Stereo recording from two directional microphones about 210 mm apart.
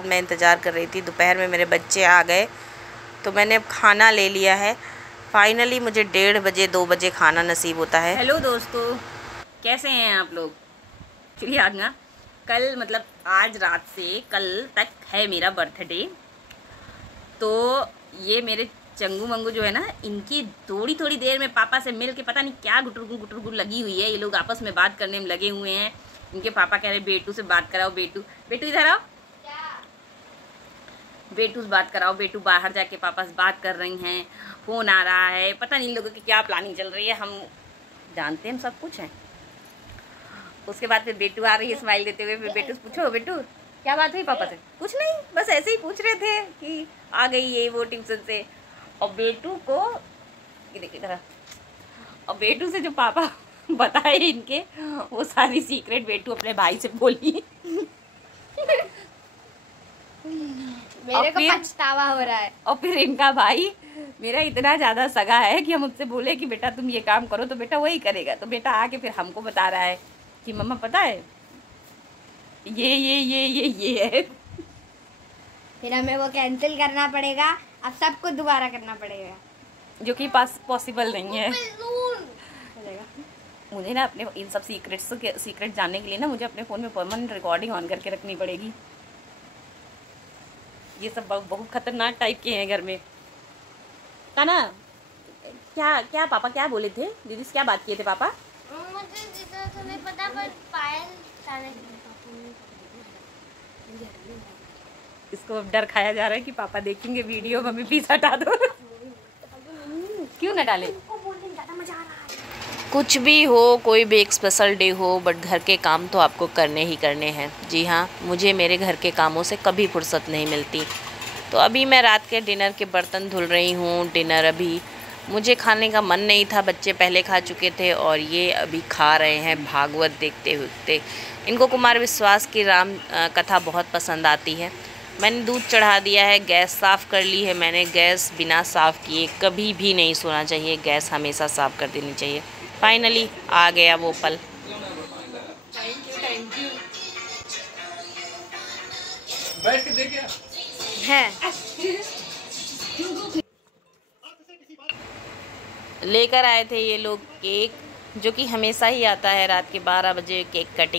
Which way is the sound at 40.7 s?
10° right (ahead or behind).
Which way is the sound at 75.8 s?
15° right (ahead or behind).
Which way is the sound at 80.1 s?
5° right (ahead or behind).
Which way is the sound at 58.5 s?
40° right (ahead or behind).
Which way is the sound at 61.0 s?
15° right (ahead or behind).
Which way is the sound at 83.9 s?
5° right (ahead or behind).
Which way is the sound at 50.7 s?
10° right (ahead or behind).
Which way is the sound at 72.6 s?
5° right (ahead or behind).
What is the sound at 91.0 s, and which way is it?
A child's voice, 10° right (ahead or behind).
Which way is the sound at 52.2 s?
10° right (ahead or behind).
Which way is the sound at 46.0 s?
10° right (ahead or behind).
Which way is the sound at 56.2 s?
10° left (ahead or behind).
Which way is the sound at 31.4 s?
15° right (ahead or behind).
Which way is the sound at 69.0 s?
10° right (ahead or behind).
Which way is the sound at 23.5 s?
15° right (ahead or behind).